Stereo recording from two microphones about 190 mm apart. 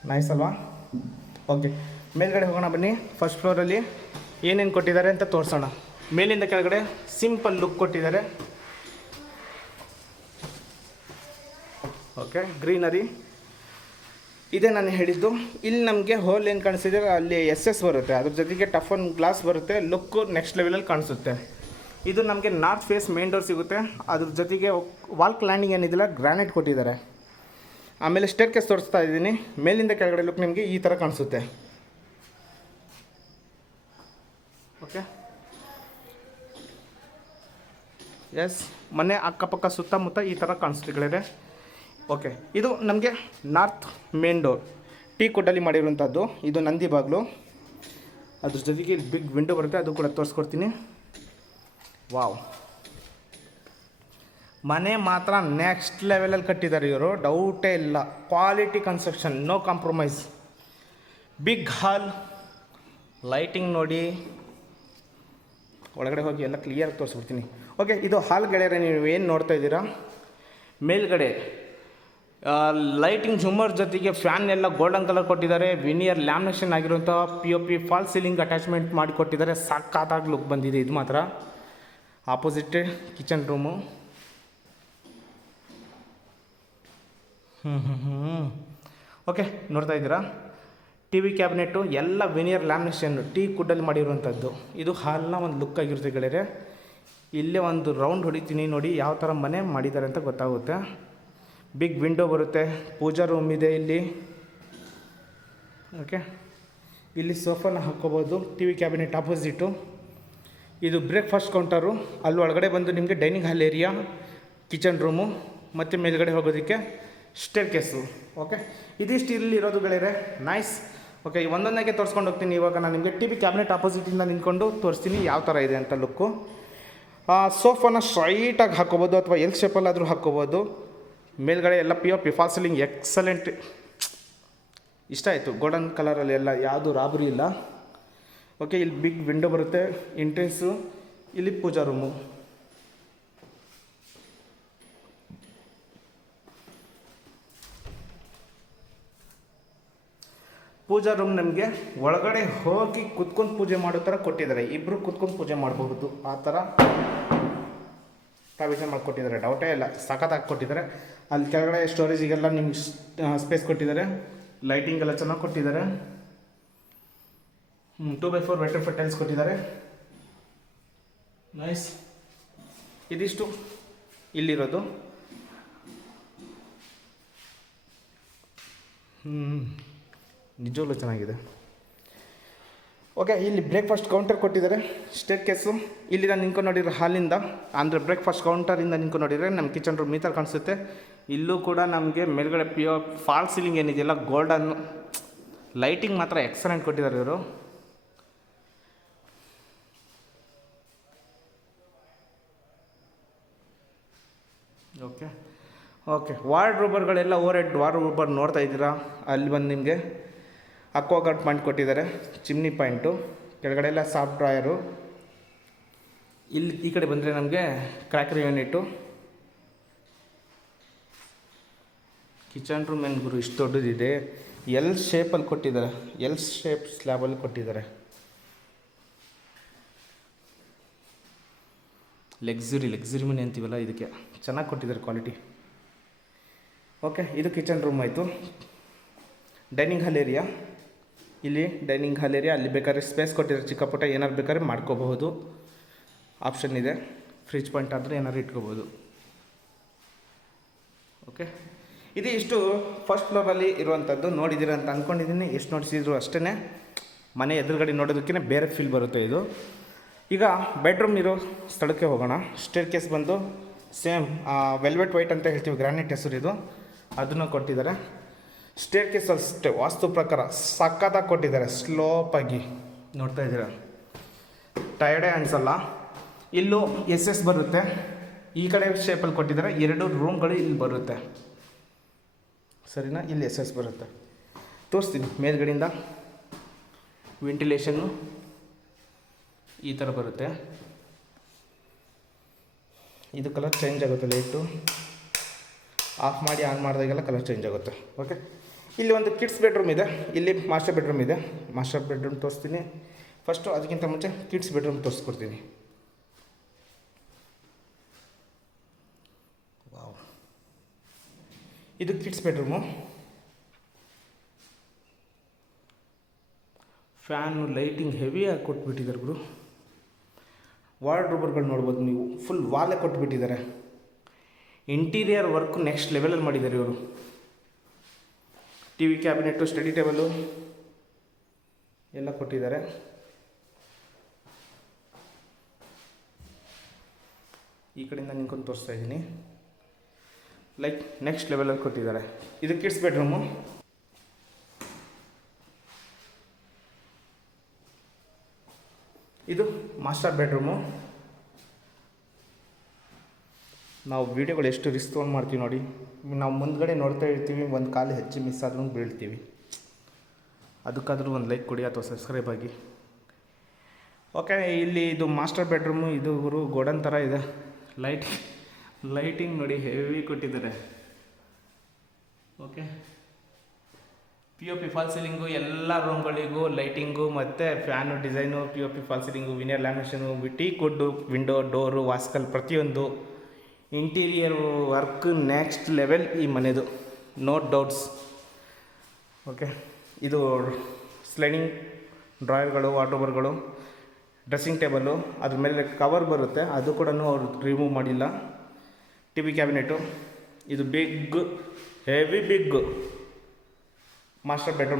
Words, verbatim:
Nice ಅಲ್ವಾ? Okay, ಮೇಲ್ಗಡೆ ಹೋಗೋಣ ಬನ್ನಿ. ಫಸ್ಟ್ ಫ್ಲೋರಲ್ಲಿ ಏನೇನು ಕೊಟ್ಟಿದ್ದಾರೆ ಅಂತ ತೋರಿಸೋಣ. ಮೇಲಿಂದ ಕೆಳಗಡೆ ಸಿಂಪಲ್ ಲುಕ್ ಕೊಟ್ಟಿದ್ದಾರೆ. ಓಕೆ, ಗ್ರೀನರಿ ಇದೇ ನಾನು ಹೇಳಿದ್ದು. ಇಲ್ಲಿ ನಮಗೆ ಹೋಲ್ ಏನು ಕಾಣಿಸ್ತಿದೆ ಅಲ್ಲಿ ಎಸ್ ಎಸ್ ಬರುತ್ತೆ, ಅದ್ರ ಜೊತೆಗೆ ಟಫ್ ಒನ್ ಗ್ಲಾಸ್ ಬರುತ್ತೆ. ಲುಕ್ಕು ನೆಕ್ಸ್ಟ್ ಲೆವೆಲಲ್ಲಿ ಕಾಣಿಸುತ್ತೆ. ಇದು ನಮಗೆ ನಾರ್ತ್ ಫೇಸ್ ಮೇನ್ ಡೋರ್ ಸಿಗುತ್ತೆ. ಅದ್ರ ಜೊತೆಗೆ ವಾಲ್ ಕ್ಲೈಂಡಿಂಗ್ ಏನಿದೆಯಲ್ಲ ಗ್ರಾನೈಟ್ ಕೊಟ್ಟಿದ್ದಾರೆ. ಆಮೇಲೆ ಸ್ಟೇರ್ ಕೇಸ್ ತೋರಿಸ್ತಾ ಇದ್ದೀನಿ. ಮೇಲಿಂದ ಕೆಳಗಡೆ ಲುಕ್ ನಿಮಗೆ ಈ ಥರ ಕಾಣಿಸುತ್ತೆ. ಓಕೆ, ಎಸ್, ಮನೆ ಅಕ್ಕಪಕ್ಕ ಸುತ್ತಮುತ್ತ ಈ ಥರ ಕಾಣಿಸ್ತಿಗಳಿದೆ. ಓಕೆ, ಇದು ನಮಗೆ ನಾರ್ತ್ ಮೇನ್ ಡೋರ್ ಟೀ ಕುಡ್ಡಲ್ಲಿ ಮಾಡಿರುವಂಥದ್ದು. ಇದು ನಂದಿ ಬಾಗಿಲು. ಅದ್ರ ಜೊತೆಗೆ ಇಲ್ಲಿ ಬಿಗ್ ವಿಂಡೋ ಬರುತ್ತೆ, ಅದು ಕೂಡ ತೋರಿಸ್ಕೊಡ್ತೀನಿ. ವಾವ್, ಮನೆ ಮಾತ್ರ ನೆಕ್ಸ್ಟ್ ಲೆವೆಲಲ್ಲಿ ಕಟ್ಟಿದ್ದಾರೆ ಇವರು, ಡೌಟೇ ಇಲ್ಲ. Quality construction, no compromise. Big ಹಾಲ್, ಲೈಟಿಂಗ್ ನೋಡಿ. ಒಳಗಡೆ ಹೋಗಿ ಎಲ್ಲ ಕ್ಲಿಯರಾಗಿ ತೋರಿಸ್ಬಿಡ್ತೀನಿ. ಓಕೆ, ಇದು ಹಾಲ್ ಗೆಳೆಯರೆ, ನೀವು ಏನು ನೋಡ್ತಾ ಇದ್ದೀರಾ ಮೇಲ್ಗಡೆ ಲೈಟಿಂಗ್ ಝುಮ್ಮರ್ ಜೊತೆಗೆ ಫ್ಯಾನ್ ಎಲ್ಲ ಗೋಲ್ಡನ್ ಕಲರ್ ಕೊಟ್ಟಿದ್ದಾರೆ. ವಿನಿಯರ್ ಲ್ಯಾಮಿನೇಷನ್ ಆಗಿರುವಂಥ P O P fall ceiling attachment ಮಾಡಿ ಕೊಟ್ಟಿದ್ದಾರೆ. ಸಖತ್ತಾಗಿ ಲುಕ್ ಬಂದಿದೆ ಇದು ಮಾತ್ರ. Opposite kitchen room. ಹ್ಞೂ ಹ್ಞೂ ಹ್ಞೂ ಓಕೆ, ನೋಡ್ತಾ ಇದ್ದೀರಾ ಟಿ ವಿ ಕ್ಯಾಬಿನೆಟ್ಟು ಎಲ್ಲ ವಿನಿಯರ್ ಲ್ಯಾಮಿನೇಷನ್ ಟೀ ಕುಡ್ಡಲ್ಲಿ ಮಾಡಿರುವಂಥದ್ದು. ಇದು ಹಾಲ್ನ ಒಂದು ಲುಕ್ ಆಗಿರುತ್ತೆ ಗೆಳೆಯರೆ. ಇಲ್ಲೇ ಒಂದು ರೌಂಡ್ ಹೊಡಿತೀನಿ ನೋಡಿ ಯಾವ ಥರ ಮನೆ ಮಾಡಿದ್ದಾರೆ ಅಂತ ಗೊತ್ತಾಗುತ್ತೆ. ಬಿಗ್ ವಿಂಡೋ ಬರುತ್ತೆ, ಪೂಜಾ ರೂಮ್ ಇದೆ ಇಲ್ಲಿ. ಓಕೆ, ಇಲ್ಲಿ ಸೋಫಾನ ಹಾಕ್ಕೋಬೋದು. T V cabinet ಆಪೋಸಿಟು. ಇದು ಬ್ರೇಕ್ಫಾಸ್ಟ್ ಕೌಂಟರು. ಅಲ್ಲಿ ಒಳಗಡೆ ಬಂದು ನಿಮಗೆ dining hall area, kitchen room ಮತ್ತು ಮೇಲ್ಗಡೆ ಹೋಗೋದಕ್ಕೆ ಸ್ಟೇರ್ ಕೇಸು. ಓಕೆ, ಇದಿಷ್ಟು ಇಲ್ಲಿ ಇರೋದು ಗೆಳೆಯರೆ. ನೈಸ್. ಓಕೆ, ಒಂದೊಂದಾಗೆ ತೋರಿಸ್ಕೊಂಡು ಹೋಗ್ತೀನಿ. ಇವಾಗ ನಾನು ನಿಮಗೆ ಟಿ ವಿ ಕ್ಯಾಬಿನೆಟ್ ಆಪೋಸಿಟಿಂದ ನಿಂತ್ಕೊಂಡು ತೋರಿಸ್ತೀನಿ ಯಾವ ಥರ ಇದೆ ಅಂತ ಲುಕ್ಕು. ಸೋಫಾನ ಸ್ಟ್ರೈಟಾಗಿ ಹಾಕ್ಕೋಬೋದು ಅಥವಾ ಎಲ್ ಶೇಪಲ್ಲಾದರೂ ಹಾಕ್ಕೋಬೋದು. ಮೇಲ್ಗಡೆ ಎಲ್ಲ P O P fall ceiling excellent. ಇಷ್ಟ ಆಯಿತು. ಗೋಲ್ಡನ್ ಕಲರಲ್ಲಿ ಎಲ್ಲ ಯಾವುದು ರಾಬರಿ ಇಲ್ಲ. ಓಕೆ, ಇಲ್ಲಿ ಬಿಗ್ ವಿಂಡೋ ಬರುತ್ತೆ, ಎಂಟ್ರೆನ್ಸು. ಇಲ್ಲಿ ಪೂಜಾ ರೂಮು. ಪೂಜಾ ರೂಮ್ ನಮಗೆ ಒಳಗಡೆ ಹೋಗಿ ಕುತ್ಕೊಂಡು ಪೂಜೆ ಮಾಡೋ ಥರ ಕೊಟ್ಟಿದ್ದಾರೆ. ಇಬ್ಬರು ಕುತ್ಕೊಂಡು ಪೂಜೆ ಮಾಡಬಹುದು ಆ ಥರ ಪ್ರಾವಿಷನ್ ಮಾಡಿಕೊಟ್ಟಿದ್ದಾರೆ. ಡೌಟೇ ಇಲ್ಲ, ಸಖತ್ತಾಗಿ ಕೊಟ್ಟಿದ್ದಾರೆ. ಅಲ್ಲಿ ಕೆಳಗಡೆ ಸ್ಟೋರೇಜಿಗೆಲ್ಲ ನಿಮ್ಗೆ ಸ್ಪೇಸ್ ಕೊಟ್ಟಿದ್ದಾರೆ. ಲೈಟಿಂಗ್ ಎಲ್ಲ ಚೆನ್ನಾಗಿ ಕೊಟ್ಟಿದ್ದಾರೆ. Two by four ವೆಟರ್ fur tiles ಕೊಟ್ಟಿದ್ದಾರೆ. ನೈಸ್. ಇದಿಷ್ಟು ಇಲ್ಲಿರೋದು. ಹ್ಞೂ ನಿಜವಾಗ್ಲೂ ಚೆನ್ನಾಗಿದೆ. ಓಕೆ, ಇಲ್ಲಿ ಬ್ರೇಕ್ಫಾಸ್ಟ್ ಕೌಂಟರ್ ಕೊಟ್ಟಿದ್ದಾರೆ. Stair case. ಇಲ್ಲಿ ನಾನು ನಿಂತ್ಕೊಂಡು ನೋಡಿದ್ರೆ ಹಾಲಿಂದ ಅಂದರೆ ಬ್ರೇಕ್ಫಾಸ್ಟ್ ಕೌಂಟರಿಂದ ನಿಂತ್ಕೊಂಡು ನೋಡಿದರೆ ನಮ್ಮ ಕಿಚನ್ ರೂಮ್ ಈ ಥರ ಕಾಣಿಸುತ್ತೆ. ಇಲ್ಲೂ ಕೂಡ ನಮಗೆ ಮೇಲ್ಗಡೆ ಪ್ಯೂರ್ ಫಾಲ್ ಸೀಲಿಂಗ್ ಏನಿದೆಯಲ್ಲ ಗೋಲ್ಡನ್ ಲೈಟಿಂಗ್ ಮಾತ್ರ ಎಕ್ಸಲೆಂಟ್ ಕೊಟ್ಟಿದ್ದಾರೆ ಇವರು. ಓಕೆ ಓಕೆ ವಾರ್ಡ್ರೋಬರ್ಗಳೆಲ್ಲ ಓವರ್ ಹೆಡ್ ವಾರ್ಡ್ರೋಬರ್ ನೋಡ್ತಾ ಇದ್ದೀರಾ, ಅಲ್ಲಿ ಬಂದು ನಿಮಗೆ ಅಕ್ವಾಗಾರ್ಡ್ ಪಾಯಿಂಟ್ ಕೊಟ್ಟಿದ್ದಾರೆ, ಚಿಮ್ನಿ ಪಾಯಿಂಟು, ಕೆಳಗಡೆ ಎಲ್ಲ ಸಾಫ್ಟ್ ಡ್ರಾಯರು. ಇಲ್ಲಿ ಈ ಕಡೆ ಬಂದರೆ ನಮಗೆ ಕ್ರ್ಯಾಕರ್ ಯೂನಿಟು, ಕಿಚನ್ ರೂಮ್ ಏನು ಗುರು ಇಷ್ಟು ದೊಡ್ಡದಿದೆ, ಎಲ್ ಶೇಪಲ್ಲಿ ಕೊಟ್ಟಿದ್ದಾರೆ, ಎಲ್ ಶೇಪ್ ಸ್ಲ್ಯಾಬಲ್ಲಿ ಕೊಟ್ಟಿದ್ದಾರೆ. ಲೆಕ್ಸುರಿ ಲೆಕ್ಸುರಿ ಮನೆ ಅಂತೀವಲ್ಲ ಇದಕ್ಕೆ ಚೆನ್ನಾಗಿ ಕೊಟ್ಟಿದ್ದಾರೆ ಕ್ವಾಲಿಟಿ. ಓಕೆ, ಇದು ಕಿಚನ್ ರೂಮ್ ಆಯಿತು. ಡೈನಿಂಗ್ ಹಾಲ್ ಏರಿಯಾ, ಇಲ್ಲಿ ಡೈನಿಂಗ್ ಹಾಲ್ ಏರಿಯಾ, ಅಲ್ಲಿ ಬೇಕಾದ್ರೆ ಸ್ಪೇಸ್ ಕೊಟ್ಟಿದ್ದಾರೆ, ಚಿಕ್ಕ ಪುಟ್ಟ ಏನಾದ್ರು ಬೇಕಾದ್ರೆ ಮಾಡ್ಕೋಬಹುದು, ಆಪ್ಷನ್ ಇದೆ. ಫ್ರಿಜ್ ಪಾಯಿಂಟ್ ಆದರೆ ಏನಾದ್ರು ಇಟ್ಕೋಬೋದು. ಓಕೆ, ಇದು ಇಷ್ಟು ಫಸ್ಟ್ ಫ್ಲೋರಲ್ಲಿ ಇರುವಂಥದ್ದು. ನೋಡಿದ್ದೀರ ಅಂತ ಅಂದ್ಕೊಂಡಿದ್ದೀನಿ, ಎಷ್ಟು ನೋಡಿಸಿದ್ರು ಅಷ್ಟೇ, ಮನೆ ಎದುರುಗಡೆ ನೋಡೋದಕ್ಕೇ ಬೇರೆ ಫೀಲ್ ಬರುತ್ತೆ ಇದು. ಈಗ ಬೆಡ್ರೂಮ್ ಇರೋ ಸ್ಥಳಕ್ಕೆ ಹೋಗೋಣ. ಸ್ಟೇರ್ ಕೇಸ್ ಬಂದು ಸೇಮ್ ವೆಲ್ವೆಟ್ ವೈಟ್ ಅಂತ ಹೇಳ್ತೀವಿ, ಗ್ರಾನೈಟ್ ಹೆಸರು ಇದು, ಅದನ್ನು ಕೊಟ್ಟಿದ್ದಾರೆ. ಸ್ಟೇರ್ ಕೇಸ್ ಅಷ್ಟೇ ವಾಸ್ತು ಪ್ರಕಾರ ಸಕ್ಕತ್ತಾಗಿ ಕೊಟ್ಟಿದ್ದಾರೆ, ಸ್ಲೋಪಾಗಿ ನೋಡ್ತಾ ಇದ್ದೀರಾ, ಟೈರ್ಡೇ ಅನಿಸಲ್ಲ. ಇಲ್ಲೂ ಎಸ್ ಎಸ್ ಬರುತ್ತೆ, ಈ ಕಡೆ ಶೇಪಲ್ಲಿ ಕೊಟ್ಟಿದ್ದಾರೆ, ಎರಡು ರೂಮ್ಗಳು ಇಲ್ಲಿ ಬರುತ್ತೆ, ಸರಿನಾ? ಇಲ್ಲಿ ಎಸ್ ಎಸ್ ಬರುತ್ತೆ, ತೋರಿಸ್ತೀನಿ. ಮೇಲ್ಗಡೆಯಿಂದ ವೆಂಟಿಲೇಷನ್ನು ಈ ಥರ ಬರುತ್ತೆ, ಇದು ಕಲರ್ ಚೇಂಜ್ ಆಗುತ್ತೆ, ಲೈಟು ಆಫ್ ಮಾಡಿ ಆನ್ ಮಾಡಿದಾಗೆಲ್ಲ ಕಲರ್ ಚೇಂಜ್ ಆಗುತ್ತೆ. ಓಕೆ, ಇಲ್ಲಿ ಒಂದು ಕಿಡ್ಸ್ ಬೆಡ್ರೂಮ್ ಇದೆ, ಇಲ್ಲಿ ಮಾಸ್ಟರ್ ಬೆಡ್ರೂಮ್ ಇದೆ. ಮಾಸ್ಟರ್ ಬೆಡ್ರೂಮ್ ತೋರಿಸ್ತೀನಿ ಫಸ್ಟು, ಅದಕ್ಕಿಂತ ಮುಂಚೆ ಕಿಡ್ಸ್ ಬೆಡ್ರೂಮ್ ತೋರಿಸ್ಕೊಡ್ತೀನಿ. ವಾವ್, ಇದು ಕಿಡ್ಸ್ ಬೆಡ್ರೂಮು. ಫ್ಯಾನು ಲೈಟಿಂಗ್ ಹೆವಿಯಾಗಿ ಕೊಟ್ಬಿಟ್ಟಿದ್ದಾರೆ ಗುರು. ವಾರ್ಡ್ರೋಬರ್ಗಳು ನೋಡ್ಬೋದು ನೀವು, ಫುಲ್ ವಾಲೇ ಕೊಟ್ಬಿಟ್ಟಿದ್ದಾರೆ. ಇಂಟೀರಿಯರ್ ವರ್ಕು ನೆಕ್ಸ್ಟ್ ಲೆವೆಲಲ್ಲಿ ಮಾಡಿದ್ದಾರೆ ಇವರು. T V cabinet, study table ಎಲ್ಲ ಕೊಟ್ಟಿದ್ದಾರೆ. ಈ ಕಡೆಯಿಂದ ನಿಂತ್ಕೊಂಡು ತೋರಿಸ್ತಾ ಇದ್ದೀನಿ, ಲೈಕ್ ನೆಕ್ಸ್ಟ್ ಲೆವೆಲಲ್ಲಿ ಕೊಟ್ಟಿದ್ದಾರೆ. ಇದು ಕಿಡ್ಸ್ ಬೆಡ್ರೂಮು. ಇದು ಮಾಸ್ಟರ್ ಬೆಡ್ರೂಮು. ನಾವು ವೀಡಿಯೋಗಳು ಎಷ್ಟು ರಿಸ್ಕ್ ತೊಗೊಂಡು ಮಾಡ್ತೀವಿ ನೋಡಿ, ನಾವು ಮುಂದ್ಗಡೆ ನೋಡ್ತಾ ಇರ್ತೀವಿ, ಒಂದು ಕಾಲು ಹೆಚ್ಚು ಮಿಸ್ ಆದ್ರೂ ಬೀಳ್ತೀವಿ. ಅದಕ್ಕಾದರೂ ಒಂದು ಲೈಕ್ ಕೊಡಿ ಅಥವಾ ಸಬ್ಸ್ಕ್ರೈಬ್ ಆಗಿ. ಓಕೆ, ಇಲ್ಲಿ ಇದು ಮಾಸ್ಟರ್ ಬೆಡ್ರೂಮು. ಇದು ಗುರು ಗೋಡನ್ ಥರ ಇದೆ, ಲೈಟ್ ಲೈಟಿಂಗ್ ನೋಡಿ ಹೆವಿ ಕೊಟ್ಟಿದ್ದಾರೆ. Okay, P O P fall ceiling, ಎಲ್ಲ ರೂಮ್ಗಳಿಗೂ ಲೈಟಿಂಗು ಮತ್ತು fan design, P O P fall ceiling, veneer ಲ್ಯಾಮಿನೇಷನು, tea ಕುಡ್ಡು, window, door, ವಾಸ್ಕಲ್, ಪ್ರತಿಯೊಂದು ಇಂಟೀರಿಯರ್ ವರ್ಕ್ ನೆಕ್ಸ್ಟ್ ಲೆವೆಲ್ ಈ ಮನೆದು, ನೋ ಡೌಟ್ಸ್. ಓಕೆ, ಇದು ಸ್ಲೈಡಿಂಗ್ ಡ್ರಾಯರ್ಗಳು, ವಾರ್ಡ್ರೋಬರ್ಗಳು, ಡ್ರೆಸ್ಸಿಂಗ್ ಟೇಬಲು, ಅದ್ರ ಮೇಲೆ cover ಬರುತ್ತೆ, ಅದು ಕೂಡ ಅವರು ರಿಮೂವ್ ಮಾಡಿಲ್ಲ. ಟಿ ವಿ ಕ್ಯಾಬಿನೆಟು, ಇದು big heavy big master bedroom.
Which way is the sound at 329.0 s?
Centre (ahead or behind).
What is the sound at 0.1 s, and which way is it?
Speech, 15° left (ahead or behind).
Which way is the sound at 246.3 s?
Centre (ahead or behind).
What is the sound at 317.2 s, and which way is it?
A man's voice, 5° left (ahead or behind).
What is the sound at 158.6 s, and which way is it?
A man's voice, 10° right (ahead or behind).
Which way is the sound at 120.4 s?
Centre (ahead or behind).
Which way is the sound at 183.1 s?
5° right (ahead or behind).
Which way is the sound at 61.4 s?
Centre (ahead or behind).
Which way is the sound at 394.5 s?
5° left (ahead or behind).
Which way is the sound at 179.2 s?
5° left (ahead or behind).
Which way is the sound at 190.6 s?
5° left (ahead or behind).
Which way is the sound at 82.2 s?
Centre (ahead or behind).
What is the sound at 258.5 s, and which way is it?
Speech, 25° left (ahead or behind).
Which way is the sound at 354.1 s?
Centre (ahead or behind).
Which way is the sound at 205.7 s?
5° right (ahead or behind).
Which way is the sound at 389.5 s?
15° left (ahead or behind).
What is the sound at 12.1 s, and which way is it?
Speech, 5° left (ahead or behind).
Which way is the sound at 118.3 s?
20° left (ahead or behind).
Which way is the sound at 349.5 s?
15° right (ahead or behind).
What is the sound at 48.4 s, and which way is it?
Speech, 30° left (ahead or behind).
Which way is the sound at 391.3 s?
10° right (ahead or behind).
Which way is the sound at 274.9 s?
5° left (ahead or behind).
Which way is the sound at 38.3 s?
5° right (ahead or behind).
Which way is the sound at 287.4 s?
Centre (ahead or behind).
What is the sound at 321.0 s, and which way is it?
A man's voice, 5° left (ahead or behind).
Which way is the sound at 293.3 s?
5° right (ahead or behind).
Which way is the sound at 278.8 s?
10° left (ahead or behind).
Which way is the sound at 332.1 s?
5° right (ahead or behind).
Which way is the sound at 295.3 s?
65° left (ahead or behind).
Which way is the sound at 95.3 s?
Centre (ahead or behind).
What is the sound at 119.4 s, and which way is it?
A man's voice, 10° right (ahead or behind).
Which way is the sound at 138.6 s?
5° left (ahead or behind).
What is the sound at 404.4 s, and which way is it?
A man's voice, 10° left (ahead or behind).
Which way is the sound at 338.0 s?
10° right (ahead or behind).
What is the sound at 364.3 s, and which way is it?
A man's voice, centre (ahead or behind).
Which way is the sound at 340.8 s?
Centre (ahead or behind).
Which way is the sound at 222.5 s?
Centre (ahead or behind).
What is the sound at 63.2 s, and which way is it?
Speech, centre (ahead or behind).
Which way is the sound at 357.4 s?
15° left (ahead or behind).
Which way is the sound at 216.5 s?
15° left (ahead or behind).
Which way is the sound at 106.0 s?
5° left (ahead or behind).